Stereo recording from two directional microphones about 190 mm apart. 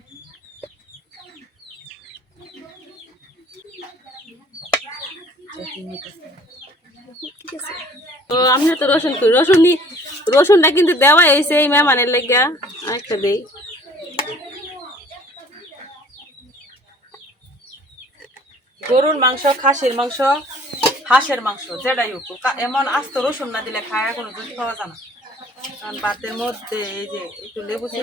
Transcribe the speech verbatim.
তো আমি তো রসুন করি রসুন নি রসুনটা কিন্তু দেওয়া হয়েছে এই মেহমানের লাগিয়া আরেকটা দেই গরুর মাংস খাসির মাংস হাঁসের মাংস যেটাই হোক এমন আস্ত রসুন না দিলে খায় কোনো জুত পাওয়া যায় না কারণ ভাতের মধ্যে এই যে একটু লেবু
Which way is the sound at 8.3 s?
20° left (ahead or behind).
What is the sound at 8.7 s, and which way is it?
A woman's voice, 10° left (ahead or behind).